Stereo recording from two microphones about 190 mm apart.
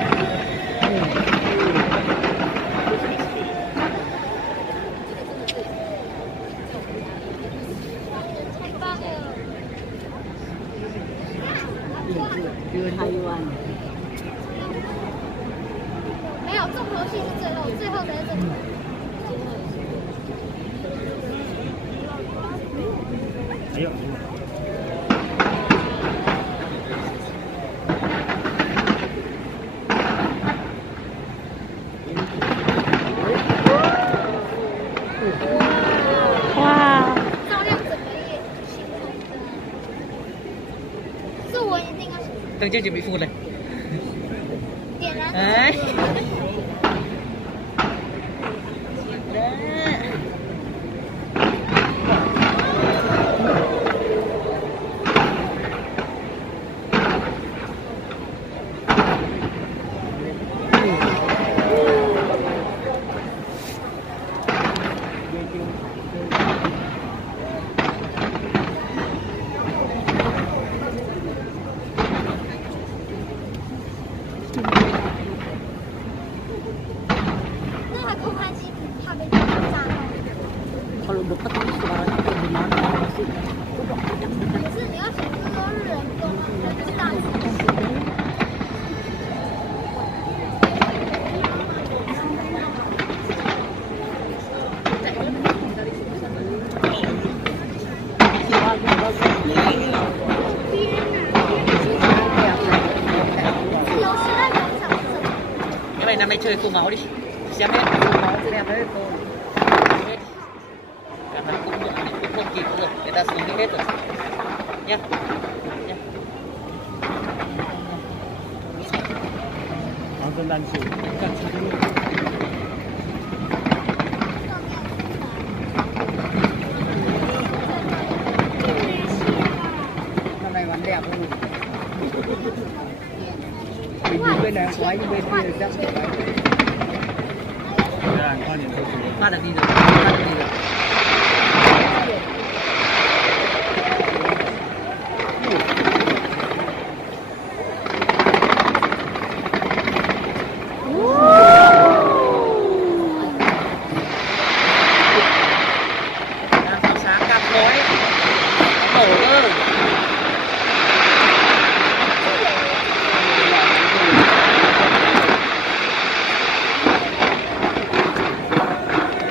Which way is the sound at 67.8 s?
Centre (ahead or behind).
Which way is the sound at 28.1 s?
10° left (ahead or behind).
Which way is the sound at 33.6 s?
10° left (ahead or behind).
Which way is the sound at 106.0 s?
65° left (ahead or behind).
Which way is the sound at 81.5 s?
Centre (ahead or behind).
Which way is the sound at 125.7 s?
Centre (ahead or behind).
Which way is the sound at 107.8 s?
5° left (ahead or behind).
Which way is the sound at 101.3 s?
Centre (ahead or behind).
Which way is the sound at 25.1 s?
Centre (ahead or behind).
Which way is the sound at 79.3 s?
Centre (ahead or behind).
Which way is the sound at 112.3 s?
65° left (ahead or behind).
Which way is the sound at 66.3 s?
Centre (ahead or behind).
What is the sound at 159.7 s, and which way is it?
Vehicle, centre (ahead or behind).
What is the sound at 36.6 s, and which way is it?
Boat, 5° left (ahead or behind).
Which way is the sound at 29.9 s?
5° left (ahead or behind).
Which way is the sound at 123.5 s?
5° left (ahead or behind).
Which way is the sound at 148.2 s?
5° left (ahead or behind).